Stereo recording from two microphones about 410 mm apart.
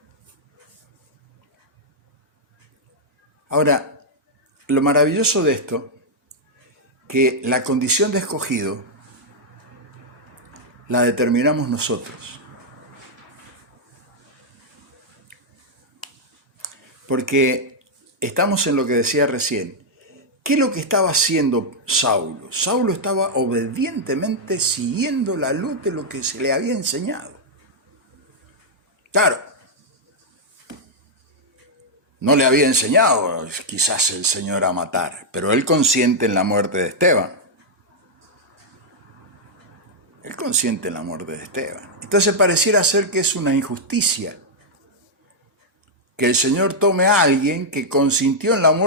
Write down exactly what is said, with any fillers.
Ahora, lo maravilloso de esto, que la condición de escogido la determinamos nosotros. Porque estamos en lo que decía recién. ¿Qué es lo que estaba haciendo Saulo? Saulo estaba obedientemente siguiendo la luz de lo que se le había enseñado. Claro, no le había enseñado quizás el Señor a matar, pero él consiente en la muerte de Esteban. Él consiente en la muerte de Esteban. Entonces pareciera ser que es una injusticia que el Señor tome a alguien que consintió en la muerte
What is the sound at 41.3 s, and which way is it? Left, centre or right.
Speech, right.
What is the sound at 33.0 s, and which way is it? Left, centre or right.
Speech, right.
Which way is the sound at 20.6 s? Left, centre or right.
Right.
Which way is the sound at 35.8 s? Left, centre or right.
Centre.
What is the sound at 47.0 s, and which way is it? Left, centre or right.
Speech, right.